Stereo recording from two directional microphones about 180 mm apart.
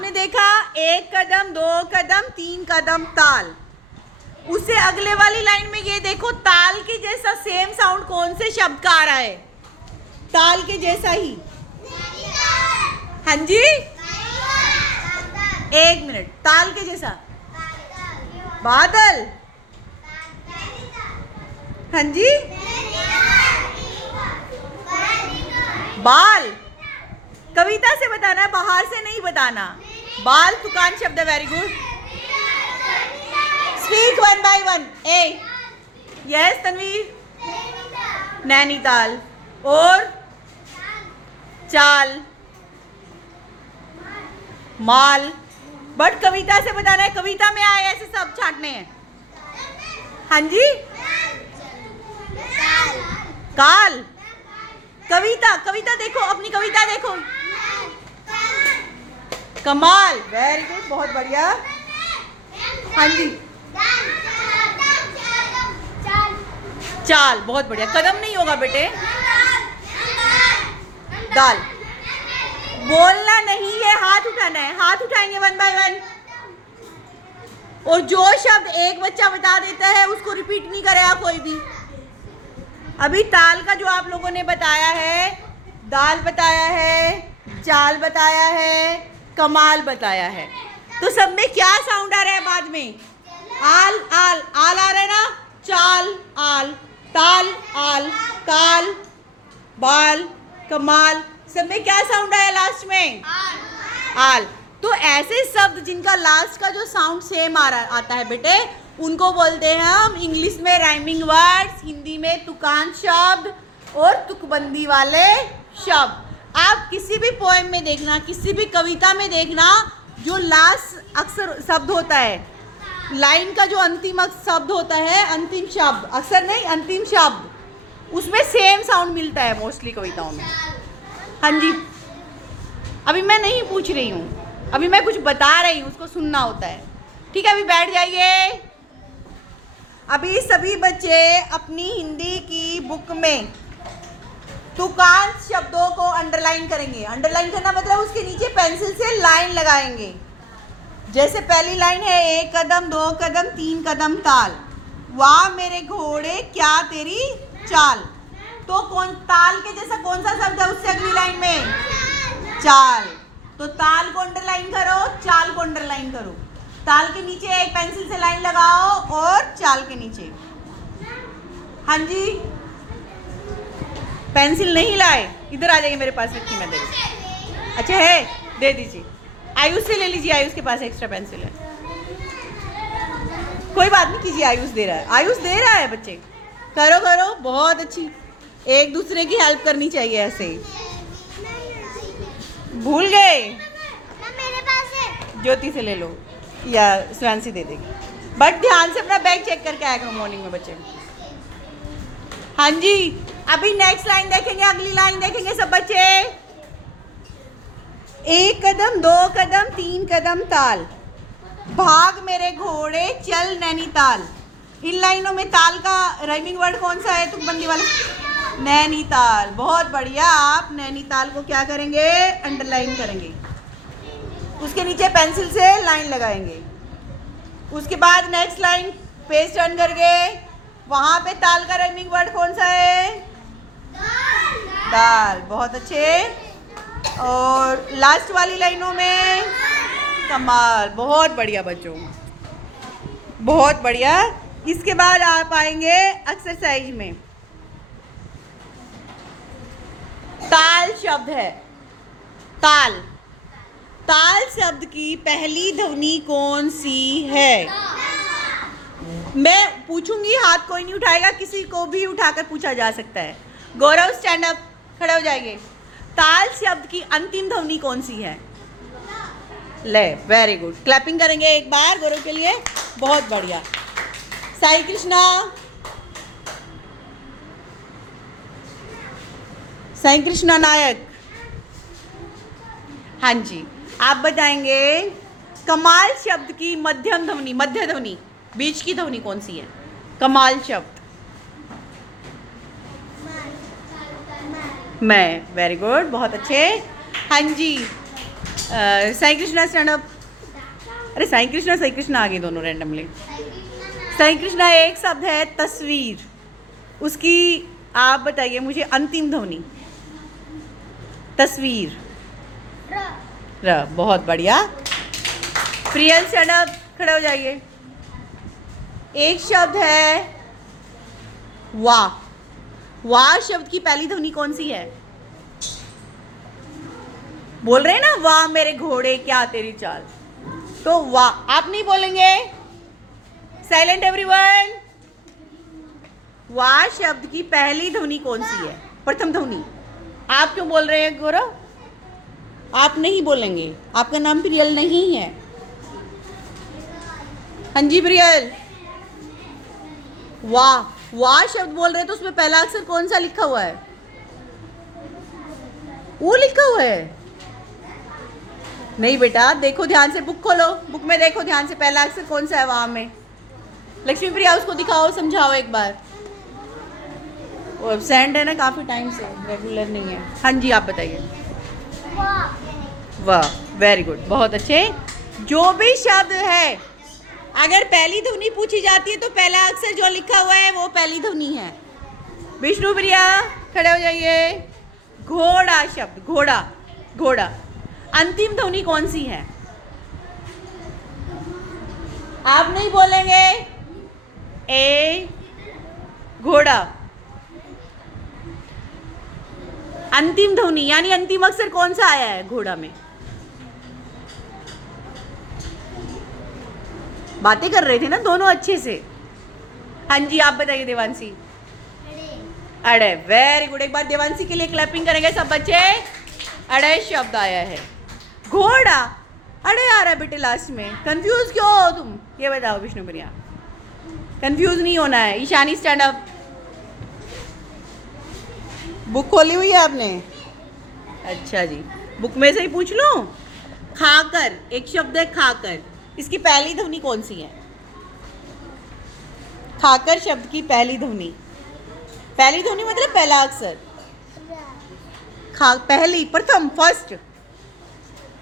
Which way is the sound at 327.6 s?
15° left (ahead or behind).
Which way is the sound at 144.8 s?
5° left (ahead or behind).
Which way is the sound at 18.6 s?
15° left (ahead or behind).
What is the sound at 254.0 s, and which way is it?
A woman's voice, 30° left (ahead or behind).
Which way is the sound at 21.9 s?
10° left (ahead or behind).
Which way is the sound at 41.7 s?
5° left (ahead or behind).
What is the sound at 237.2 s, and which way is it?
Speech, centre (ahead or behind).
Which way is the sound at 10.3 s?
30° right (ahead or behind).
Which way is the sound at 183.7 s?
10° left (ahead or behind).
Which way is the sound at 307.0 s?
15° left (ahead or behind).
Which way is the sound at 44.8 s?
5° left (ahead or behind).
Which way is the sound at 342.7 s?
30° left (ahead or behind).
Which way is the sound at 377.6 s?
35° left (ahead or behind).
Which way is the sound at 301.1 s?
10° left (ahead or behind).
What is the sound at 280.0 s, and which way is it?
A woman's voice, 25° left (ahead or behind).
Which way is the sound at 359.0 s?
20° left (ahead or behind).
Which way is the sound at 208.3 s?
10° left (ahead or behind).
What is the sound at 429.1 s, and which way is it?
A woman's voice, 15° left (ahead or behind).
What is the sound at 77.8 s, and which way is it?
A woman's voice, 25° left (ahead or behind).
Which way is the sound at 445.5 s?
20° left (ahead or behind).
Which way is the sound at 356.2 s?
20° left (ahead or behind).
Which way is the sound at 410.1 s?
10° left (ahead or behind).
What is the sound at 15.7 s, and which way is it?
A woman's voice, 10° left (ahead or behind).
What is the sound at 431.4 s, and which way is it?
A woman's voice, 5° left (ahead or behind).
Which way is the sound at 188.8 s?
25° left (ahead or behind).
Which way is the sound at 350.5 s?
25° left (ahead or behind).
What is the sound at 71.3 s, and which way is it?
Speech, 15° left (ahead or behind).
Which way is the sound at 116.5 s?
5° left (ahead or behind).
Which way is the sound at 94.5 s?
5° left (ahead or behind).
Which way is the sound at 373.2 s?
10° left (ahead or behind).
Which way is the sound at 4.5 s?
10° left (ahead or behind).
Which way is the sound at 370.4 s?
10° left (ahead or behind).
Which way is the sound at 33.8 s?
20° left (ahead or behind).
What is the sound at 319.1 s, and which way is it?
A woman's voice, 15° left (ahead or behind).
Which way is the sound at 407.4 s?
15° left (ahead or behind).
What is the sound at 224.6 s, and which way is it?
A woman's voice, 5° left (ahead or behind).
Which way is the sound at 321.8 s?
20° left (ahead or behind).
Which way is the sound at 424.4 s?
15° left (ahead or behind).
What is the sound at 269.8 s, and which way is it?
A woman's voice, 15° left (ahead or behind).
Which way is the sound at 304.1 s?
10° left (ahead or behind).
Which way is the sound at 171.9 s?
5° left (ahead or behind).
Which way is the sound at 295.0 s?
10° left (ahead or behind).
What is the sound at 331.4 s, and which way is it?
A woman's voice, 5° left (ahead or behind).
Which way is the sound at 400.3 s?
10° left (ahead or behind).